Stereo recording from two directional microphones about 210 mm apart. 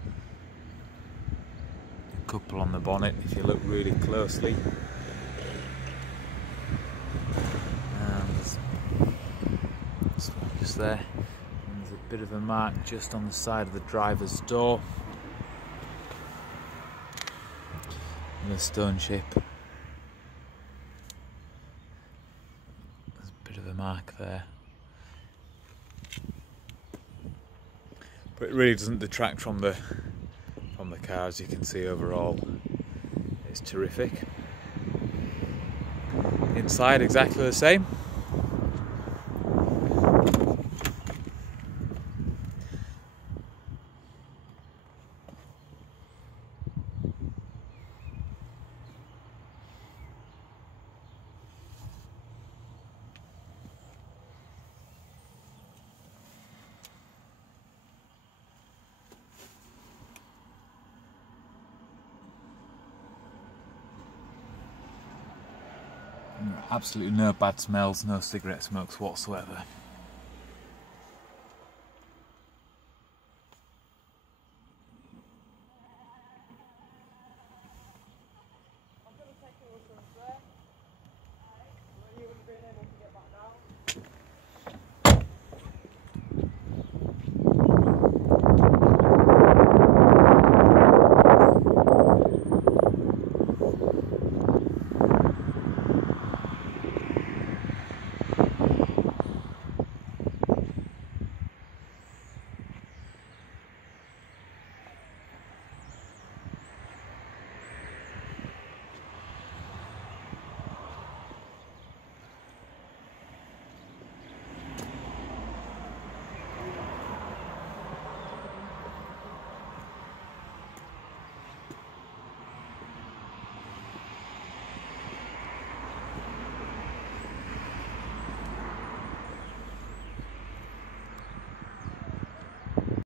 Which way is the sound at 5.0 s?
55° left (ahead or behind).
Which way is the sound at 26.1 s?
5° right (ahead or behind).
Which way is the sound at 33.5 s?
5° left (ahead or behind).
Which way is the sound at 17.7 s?
20° left (ahead or behind).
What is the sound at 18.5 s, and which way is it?
Speech, 20° left (ahead or behind).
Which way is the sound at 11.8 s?
15° left (ahead or behind).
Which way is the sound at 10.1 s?
Centre (ahead or behind).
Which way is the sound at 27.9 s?
Centre (ahead or behind).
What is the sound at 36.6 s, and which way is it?
Speech, centre (ahead or behind).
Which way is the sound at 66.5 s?
25° left (ahead or behind).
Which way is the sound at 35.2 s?
45° left (ahead or behind).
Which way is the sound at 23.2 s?
Centre (ahead or behind).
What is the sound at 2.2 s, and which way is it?
Speech, 5° left (ahead or behind).